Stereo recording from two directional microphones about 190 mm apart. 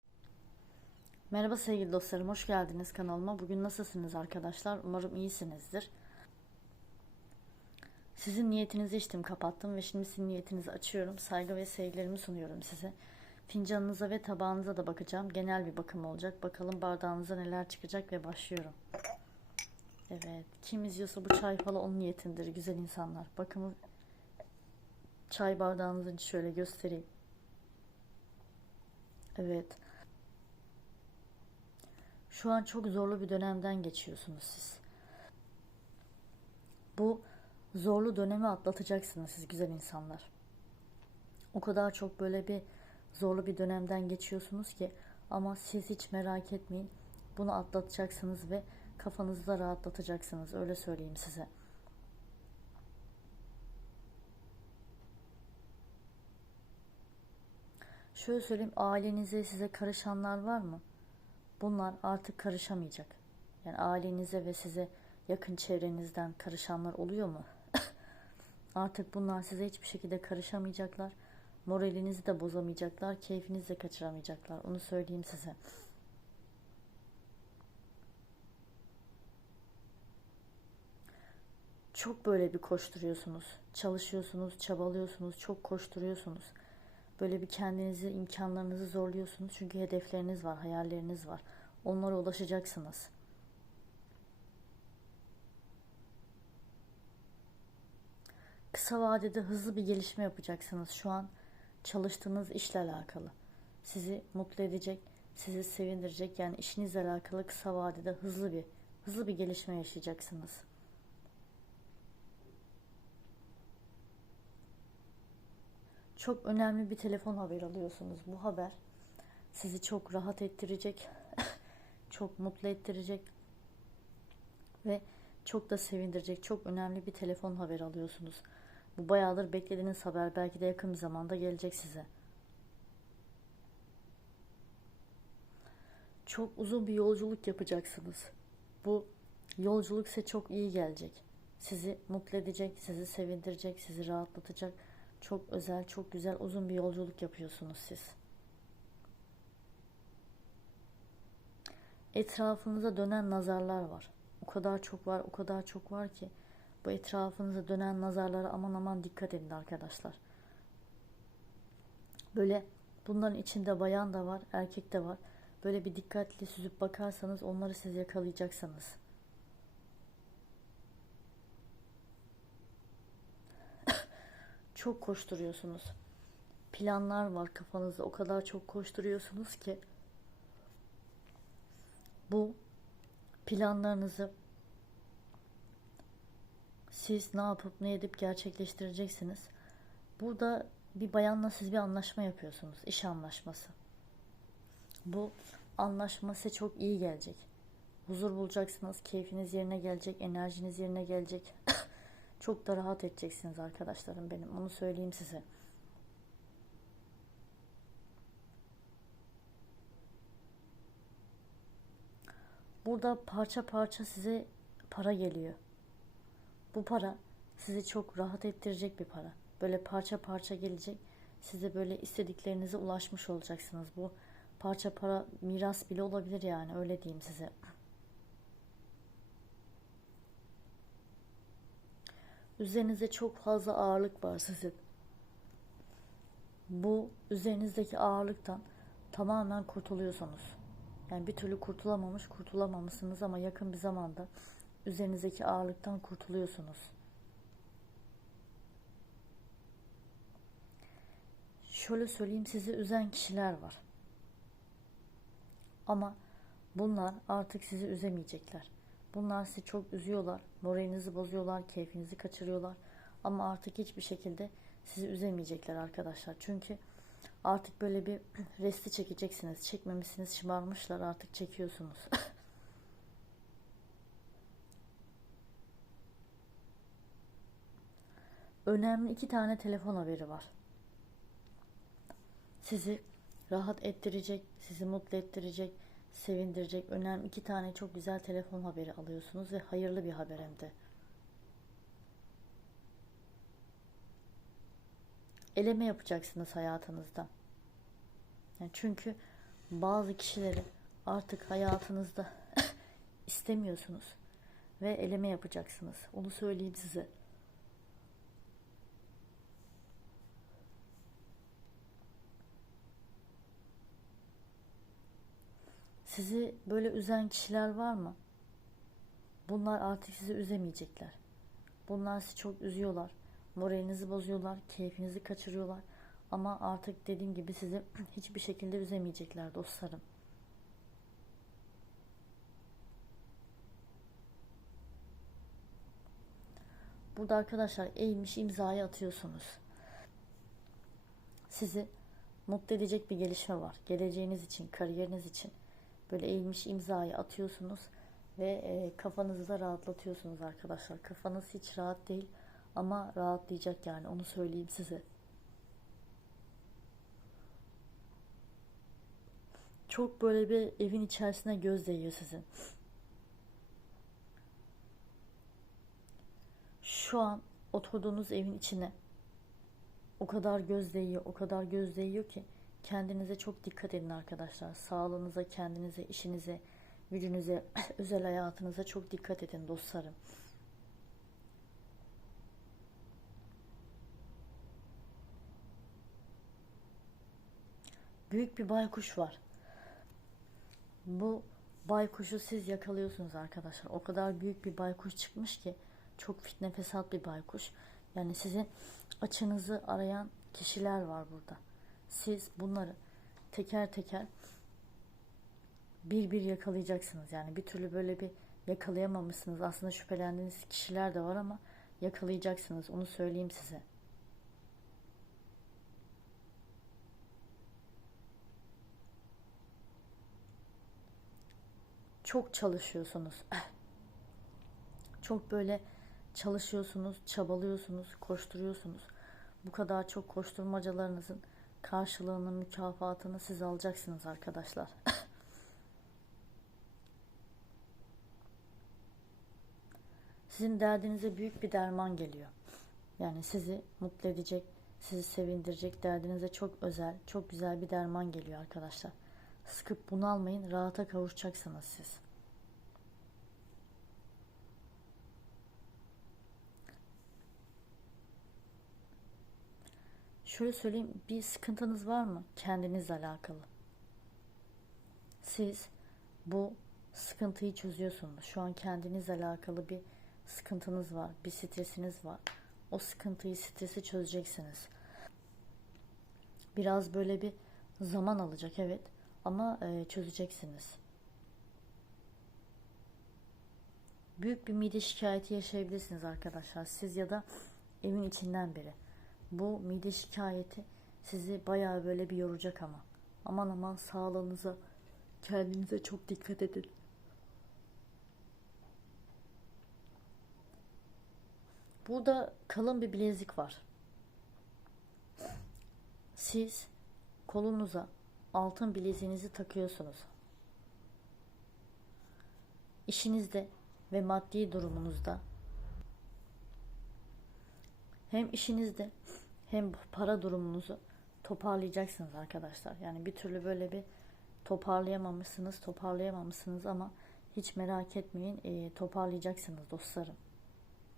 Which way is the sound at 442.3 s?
15° right (ahead or behind).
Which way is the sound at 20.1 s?
20° right (ahead or behind).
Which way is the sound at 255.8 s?
15° right (ahead or behind).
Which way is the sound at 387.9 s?
20° right (ahead or behind).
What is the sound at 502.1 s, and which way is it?
A woman's voice, 20° right (ahead or behind).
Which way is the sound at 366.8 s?
10° left (ahead or behind).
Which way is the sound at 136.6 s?
15° right (ahead or behind).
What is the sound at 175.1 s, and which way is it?
A woman's voice, 25° right (ahead or behind).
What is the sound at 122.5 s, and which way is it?
A woman's voice, 15° right (ahead or behind).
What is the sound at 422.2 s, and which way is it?
A woman's voice, 15° right (ahead or behind).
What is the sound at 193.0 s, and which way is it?
Speech, centre (ahead or behind).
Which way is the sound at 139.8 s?
15° right (ahead or behind).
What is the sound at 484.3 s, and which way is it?
Speech, 25° right (ahead or behind).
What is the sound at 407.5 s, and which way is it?
Speech, 15° right (ahead or behind).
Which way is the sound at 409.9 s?
10° left (ahead or behind).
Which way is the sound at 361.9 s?
20° right (ahead or behind).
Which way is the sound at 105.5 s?
20° right (ahead or behind).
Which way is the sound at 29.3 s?
20° right (ahead or behind).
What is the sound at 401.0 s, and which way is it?
Speech, 5° right (ahead or behind).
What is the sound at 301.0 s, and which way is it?
Speech, 20° right (ahead or behind).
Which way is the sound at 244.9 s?
10° left (ahead or behind).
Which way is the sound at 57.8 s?
15° right (ahead or behind).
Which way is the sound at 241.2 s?
10° left (ahead or behind).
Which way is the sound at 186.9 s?
20° right (ahead or behind).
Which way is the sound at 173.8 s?
20° right (ahead or behind).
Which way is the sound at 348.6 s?
5° right (ahead or behind).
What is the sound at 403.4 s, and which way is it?
A woman's voice, 15° right (ahead or behind).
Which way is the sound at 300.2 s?
20° right (ahead or behind).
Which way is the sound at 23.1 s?
15° right (ahead or behind).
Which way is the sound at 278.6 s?
15° right (ahead or behind).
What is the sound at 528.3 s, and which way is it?
Speech, 10° left (ahead or behind).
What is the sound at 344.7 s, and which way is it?
A woman's voice, 15° right (ahead or behind).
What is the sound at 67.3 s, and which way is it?
Cough, 10° right (ahead or behind).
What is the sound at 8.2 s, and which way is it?
Speech, 20° right (ahead or behind).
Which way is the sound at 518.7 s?
15° right (ahead or behind).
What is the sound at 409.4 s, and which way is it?
Speech, 15° right (ahead or behind).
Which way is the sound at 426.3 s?
15° right (ahead or behind).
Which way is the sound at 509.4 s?
20° right (ahead or behind).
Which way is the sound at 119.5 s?
15° right (ahead or behind).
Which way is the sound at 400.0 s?
10° left (ahead or behind).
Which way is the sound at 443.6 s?
15° right (ahead or behind).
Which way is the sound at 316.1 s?
15° right (ahead or behind).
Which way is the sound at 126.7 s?
10° left (ahead or behind).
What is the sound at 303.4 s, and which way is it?
A woman's voice, 15° right (ahead or behind).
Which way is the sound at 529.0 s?
15° right (ahead or behind).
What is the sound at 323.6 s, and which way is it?
A woman's voice, 15° right (ahead or behind).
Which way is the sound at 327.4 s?
15° right (ahead or behind).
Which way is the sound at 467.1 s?
15° right (ahead or behind).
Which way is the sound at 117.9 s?
Centre (ahead or behind).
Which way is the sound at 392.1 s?
15° right (ahead or behind).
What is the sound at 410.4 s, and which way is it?
Speech, 15° right (ahead or behind).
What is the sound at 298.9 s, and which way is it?
A woman's voice, 20° right (ahead or behind).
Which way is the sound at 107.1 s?
15° right (ahead or behind).